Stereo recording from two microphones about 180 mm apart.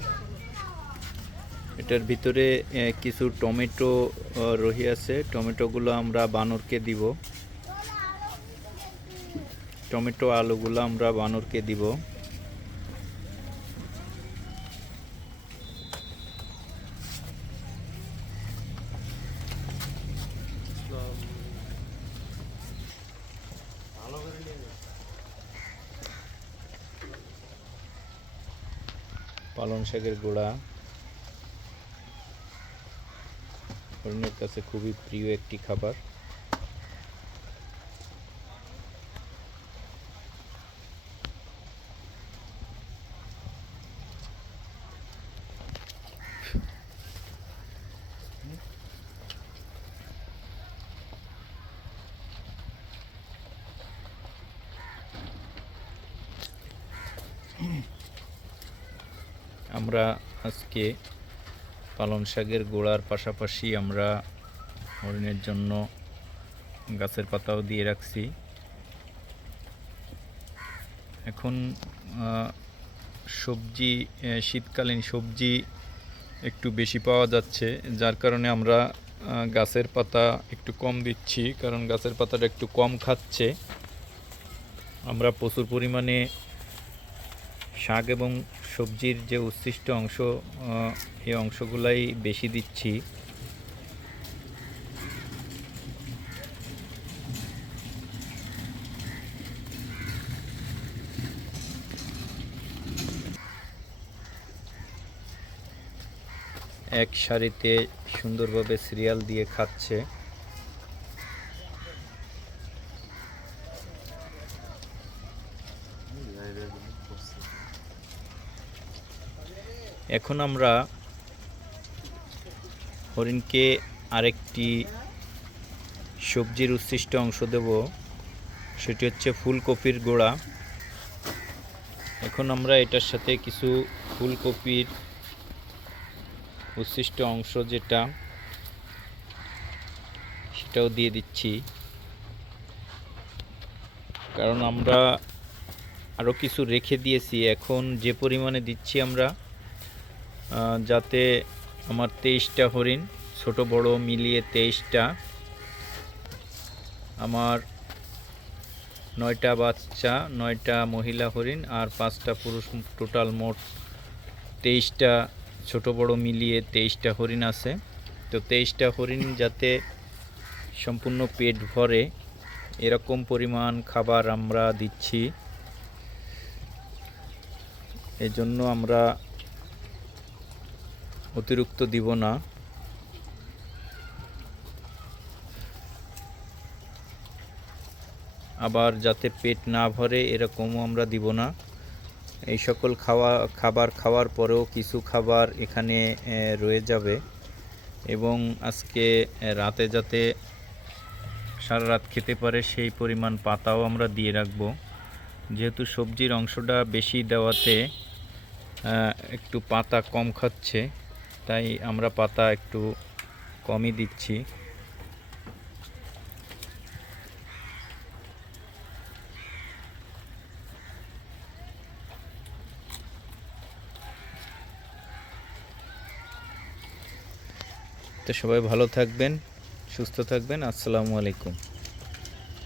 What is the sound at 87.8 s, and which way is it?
Speech, centre (ahead or behind).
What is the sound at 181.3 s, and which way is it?
Speech, 10° left (ahead or behind).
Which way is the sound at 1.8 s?
5° right (ahead or behind).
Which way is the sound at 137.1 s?
35° right (ahead or behind).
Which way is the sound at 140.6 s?
Centre (ahead or behind).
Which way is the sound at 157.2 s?
5° right (ahead or behind).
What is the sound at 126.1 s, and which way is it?
Speech, centre (ahead or behind).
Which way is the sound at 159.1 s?
Centre (ahead or behind).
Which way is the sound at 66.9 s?
Centre (ahead or behind).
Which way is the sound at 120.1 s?
5° right (ahead or behind).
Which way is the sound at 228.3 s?
Centre (ahead or behind).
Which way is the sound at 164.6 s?
Centre (ahead or behind).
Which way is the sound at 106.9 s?
15° left (ahead or behind).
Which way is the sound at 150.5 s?
Centre (ahead or behind).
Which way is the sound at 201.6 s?
5° left (ahead or behind).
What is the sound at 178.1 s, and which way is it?
Speech, 10° left (ahead or behind).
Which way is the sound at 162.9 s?
Centre (ahead or behind).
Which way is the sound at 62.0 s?
Centre (ahead or behind).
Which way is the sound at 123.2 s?
Centre (ahead or behind).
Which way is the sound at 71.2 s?
Centre (ahead or behind).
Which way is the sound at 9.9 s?
5° right (ahead or behind).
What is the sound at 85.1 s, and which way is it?
Speech, centre (ahead or behind).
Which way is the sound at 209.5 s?
Centre (ahead or behind).